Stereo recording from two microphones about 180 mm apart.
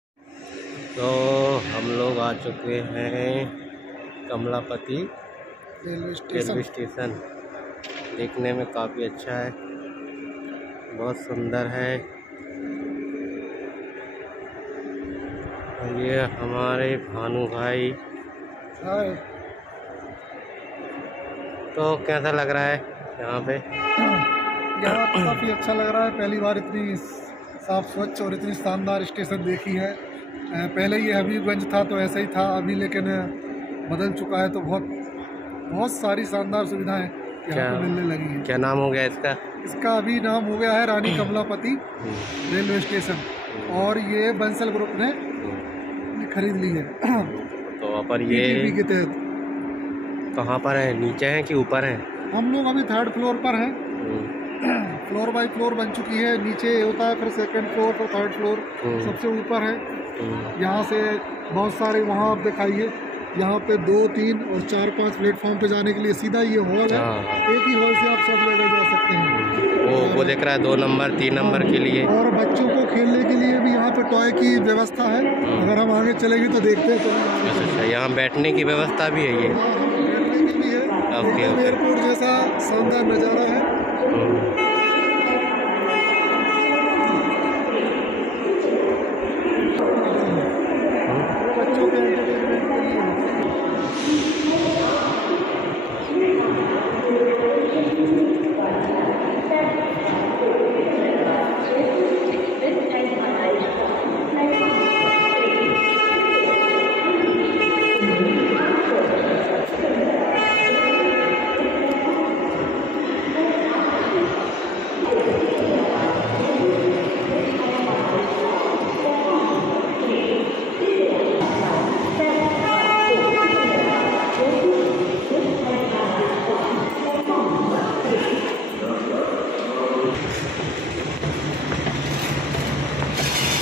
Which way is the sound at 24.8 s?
Centre (ahead or behind).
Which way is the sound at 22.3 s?
Centre (ahead or behind).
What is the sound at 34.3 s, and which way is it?
Speech, 10° right (ahead or behind).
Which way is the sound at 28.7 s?
5° right (ahead or behind).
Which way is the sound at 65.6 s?
80° right.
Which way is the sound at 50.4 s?
5° right (ahead or behind).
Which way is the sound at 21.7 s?
Centre (ahead or behind).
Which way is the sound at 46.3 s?
30° right (ahead or behind).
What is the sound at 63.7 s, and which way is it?
Speech, 80° right.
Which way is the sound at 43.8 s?
20° right (ahead or behind).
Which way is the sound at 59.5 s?
5° right (ahead or behind).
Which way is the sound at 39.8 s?
15° right (ahead or behind).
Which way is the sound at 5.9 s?
35° right (ahead or behind).